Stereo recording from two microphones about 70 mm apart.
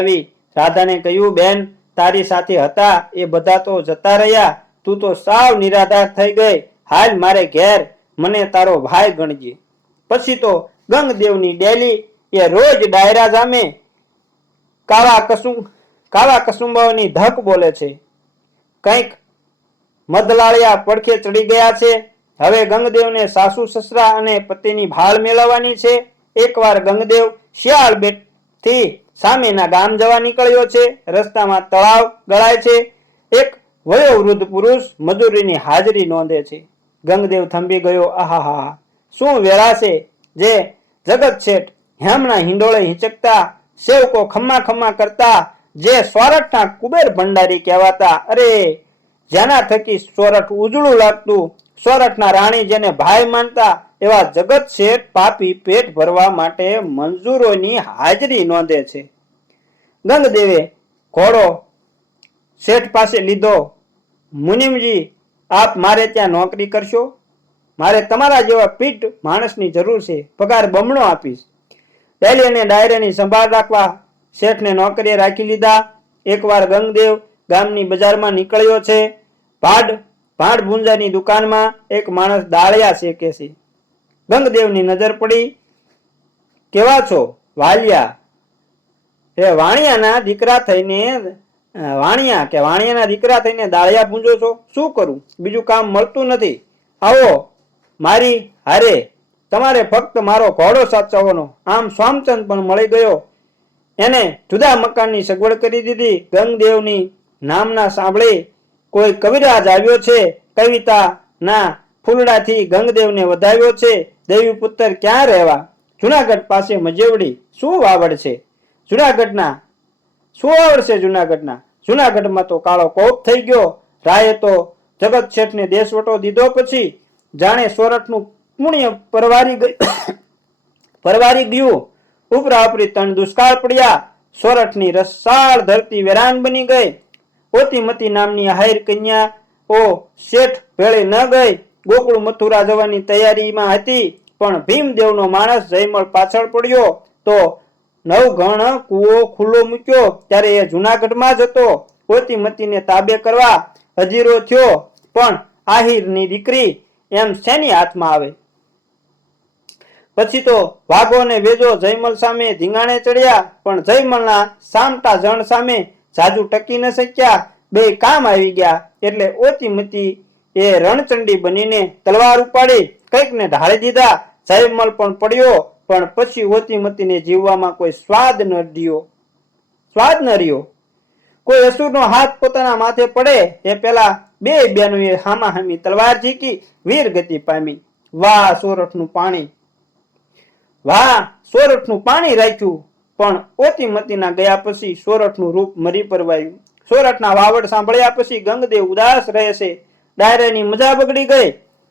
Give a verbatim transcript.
રાધાને કહ્યું, બેન તારી સાથે હતા એ બધા તો જતા રહ્યા, તું તો સાવ નિરાધાર થઈ ગઈ, હાલ મારે ઘેર, મને તારો ભાઈ ગણજે. પછી તો ગંગદેવની ડેલી એ રોજ ડાયરા જામે કાવા કસુમ કાવા કસુંબાઓની ધક બોલે છે. કંઈક મધલાળિયા પડખે ચડી ગયા છે. હવે ગંગદેવને સાસુ સસરા અને પતિની ભાળ મેળવવાની છે. એકવાર ગંગદેવ શિયાળ બેટ થી સામેના ગામ જવા નીકળ્યો છે. રસ્તામાં તળાવ ગળાય છે. એક વયોવૃદ્ધ પુરુષ મજૂરીની હાજરી નોંધે છે. ગંગદેવ થંભી ગયો. આહાહા, શું વેળા છે જે જગત શેઠ હેમના હિંડોળે હિંચકતા, સેવકો ખમ્મા ખમ્મા કરતા, જે સોરઠના કુબેર ભંડારી કહેવાતા, અરે જેના થકી સોરઠ ઉજળું લાગતું, સોરઠના રાણી જેને ભાઈ માનતા, એવા જગત શેઠ પાપી પેટ ભરવા માટે મંજૂરોની હાજરી નોંધે છે. ગંગદેવે ઘોડો શેઠ પાસે લીધો. મુનિમજી, આપ મારે ત્યાં નોકરી કરશો? મારે તમારા જેવા પીઠ માણસની જરૂર છે, પગાર બમણો આપીશ. ડેલી અને ડાયરાની સંભાળ રાખવા શેઠને નોકરીએ રાખી લીધા. એકવાર ગંગદેવ ગામની બજારમાં નીકળ્યો છે. ભાડ ભાડ ભૂંજાની દુકાનમાં એક માણસ દાળિયા શેકે છે. ગંગદેવની નજર પડી. કેવા છો? વાલિયા. એ વાણિયાના દીકરા થઈને વાણિયા કે વાણિયાના દીકરા થઈને દાળિયા પૂંજો છો? શું કરું, બીજું કામ મળતું નથી. આવો મારી હારે, તમારે ફક્ત મારો ઘોડો સાચવવાનો. આમ સ્વામચંદ પણ મળી ગયો. એને જુદા મકાનની સગવડ કરી દીધી. ગંગદેવની નામના સાંભળી કોઈ કવિરાજ આવ્યો છે. કવિતા ના ફૂલડાથી ગંગદેવને વધાવ્યો છે. દેવી પુત્ર ક્યાં રહેવા? જુનાગઢ પાસે મજેવડી. શું વાવડ છે જુનાગઢના? શું વાવડ છે જુનાગઢના? જુનાગઢમાં તો કાળો કોપ થઈ ગયો. રાયે તો જગત શેઠને દેશવટો દીધો. પછી જાણે સોરઠનું પુણ્ય પરવારી ગયું પરવારી ગયું. ઉપરા ઉપરી ત્રણ દુષ્કાળ પડ્યા. સોરઠની રસાળ ધરતી વેરાન બની ગઈ. ઓતીમતી નામની હાયર કન્યા ઓ શેઠ ભેળે ન ગઈ. ગોકુળ મથુરા જવાની તૈયારીમાં હતી, પણ ભીમદેવનો માણસ જયમળ પાછળ પડ્યો તો નવઘણ કૂવો ખુલ્લો મૂક્યો. ત્યારે એ જુનાગઢમાં જ હતો. ઓતીમતીને તાબે કરવા હજીરો થયો, પણ આહિરની દીકરી એમ શેની હાથમાં આવે? પછી તો વાઘો ને વેજો જયમલ સામે ધીંગાણે ચડ્યા, પણ જયમલના સામટા જણ સામે જાજુ ટકી ન શક્યા. બે કામ આવી ગયા એટલે ઓતીમતી એ રણચંડી બનીને તલવાર ઉપાડી કઈક ને ઢાળી દીધા. જયમલ પણ પડ્યો, પણ પછી ઓતીમતીને જીવવામાં કોઈ સ્વાદ ન રહ્યો સ્વાદ ન રહ્યો કોઈ અસુરનો હાથ પોતાના માથે પડે એ પેલા બે બેનોએ હામાહામી તલવાર ઝીકી વીર ગતિ પામી. વાહ સોરઠનું પાણી, વાહ સોરઠનું પાણી રાખ્યું. પણ ઓતીમતીના ગયા પછી સોરઠનું રૂપ મરી પરવાયું. સોરઠના વાવડ સાંભળ્યા પછી ગંગદેવ ઉદાસ રહે છે. ડાયરાની મજા બગડી ગઈ.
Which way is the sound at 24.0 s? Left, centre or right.
Left.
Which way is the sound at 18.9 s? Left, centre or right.
Left.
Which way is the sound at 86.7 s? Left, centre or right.
Left.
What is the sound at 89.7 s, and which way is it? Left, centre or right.
Speech, left.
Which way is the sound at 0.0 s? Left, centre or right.
Left.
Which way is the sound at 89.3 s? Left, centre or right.
Left.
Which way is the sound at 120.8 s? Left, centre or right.
Left.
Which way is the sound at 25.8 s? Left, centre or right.
Left.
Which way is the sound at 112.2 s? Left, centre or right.
Left.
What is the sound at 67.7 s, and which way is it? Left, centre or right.
A man's voice, left.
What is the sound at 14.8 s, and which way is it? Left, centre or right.
Speech, left.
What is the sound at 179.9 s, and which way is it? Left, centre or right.
Speech, left.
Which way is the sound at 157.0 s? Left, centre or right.
Left.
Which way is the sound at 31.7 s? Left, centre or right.
Left.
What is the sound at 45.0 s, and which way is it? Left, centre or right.
A man's voice, left.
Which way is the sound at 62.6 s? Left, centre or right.
Left.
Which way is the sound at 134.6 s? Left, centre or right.
Left.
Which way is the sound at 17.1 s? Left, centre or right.
Left.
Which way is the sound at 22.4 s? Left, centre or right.
Left.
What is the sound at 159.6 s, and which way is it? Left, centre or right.
Speech, left.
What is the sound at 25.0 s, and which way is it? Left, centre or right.
Speech, left.